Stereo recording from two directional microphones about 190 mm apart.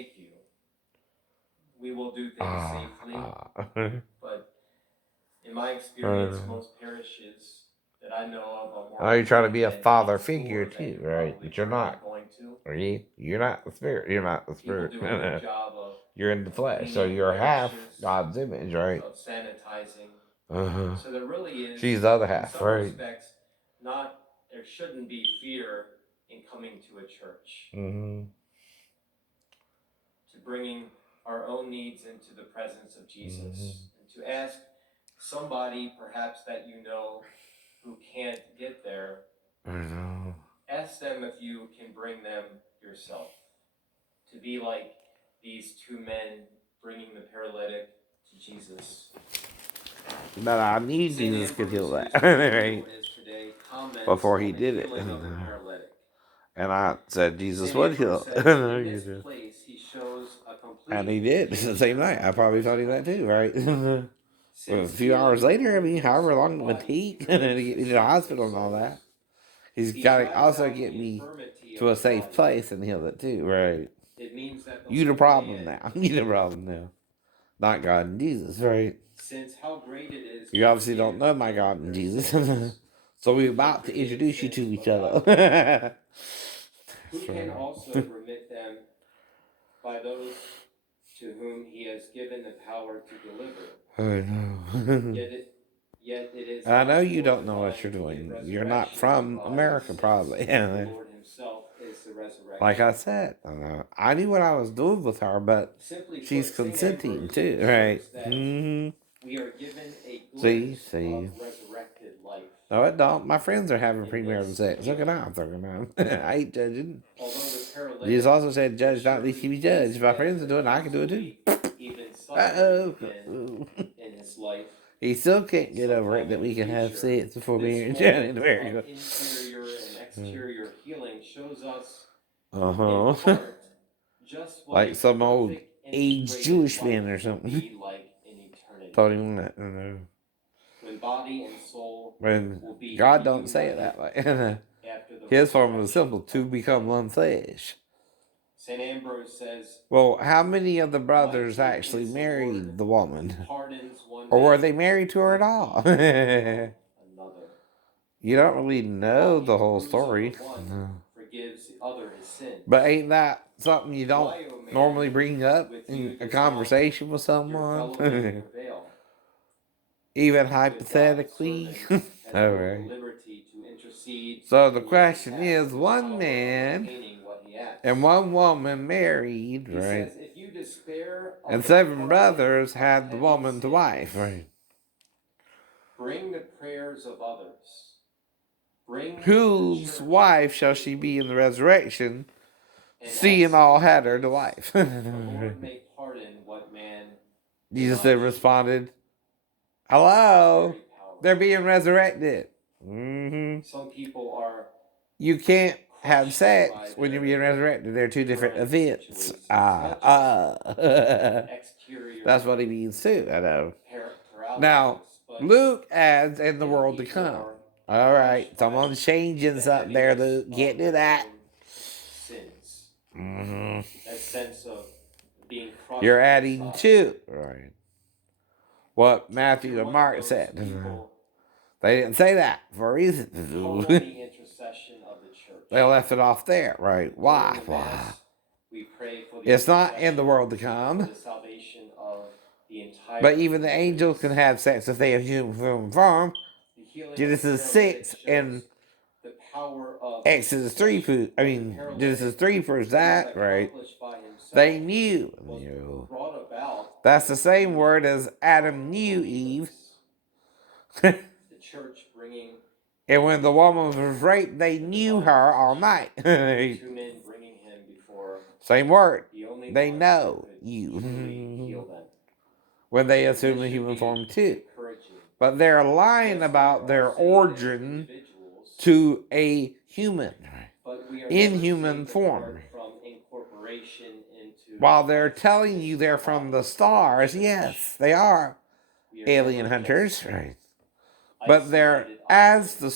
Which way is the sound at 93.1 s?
55° right (ahead or behind).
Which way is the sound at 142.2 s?
60° right (ahead or behind).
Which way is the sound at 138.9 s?
60° right (ahead or behind).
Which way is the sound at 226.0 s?
60° right (ahead or behind).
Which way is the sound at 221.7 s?
55° right (ahead or behind).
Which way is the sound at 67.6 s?
55° right (ahead or behind).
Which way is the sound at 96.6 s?
55° right (ahead or behind).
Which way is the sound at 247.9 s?
60° right (ahead or behind).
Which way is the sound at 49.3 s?
50° left (ahead or behind).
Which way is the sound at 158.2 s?
60° right (ahead or behind).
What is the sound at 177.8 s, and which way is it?
Speech, 60° right (ahead or behind).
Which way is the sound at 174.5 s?
60° right (ahead or behind).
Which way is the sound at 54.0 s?
Centre (ahead or behind).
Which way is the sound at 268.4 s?
55° right (ahead or behind).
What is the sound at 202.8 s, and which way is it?
Mantra, 65° right (ahead or behind).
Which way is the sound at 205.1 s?
60° right (ahead or behind).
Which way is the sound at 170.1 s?
60° right (ahead or behind).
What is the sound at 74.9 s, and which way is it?
Speech, 70° right (ahead or behind).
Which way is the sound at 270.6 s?
55° right (ahead or behind).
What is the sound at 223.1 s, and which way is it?
Speech, 55° right (ahead or behind).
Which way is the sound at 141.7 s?
35° right (ahead or behind).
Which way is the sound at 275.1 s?
50° right (ahead or behind).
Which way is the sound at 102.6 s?
60° right (ahead or behind).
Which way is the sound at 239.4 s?
55° right (ahead or behind).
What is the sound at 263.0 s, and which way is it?
A man's voice, 60° right (ahead or behind).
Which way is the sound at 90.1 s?
55° right (ahead or behind).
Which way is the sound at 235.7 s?
60° right (ahead or behind).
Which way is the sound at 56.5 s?
Centre (ahead or behind).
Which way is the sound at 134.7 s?
60° right (ahead or behind).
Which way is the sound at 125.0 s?
60° right (ahead or behind).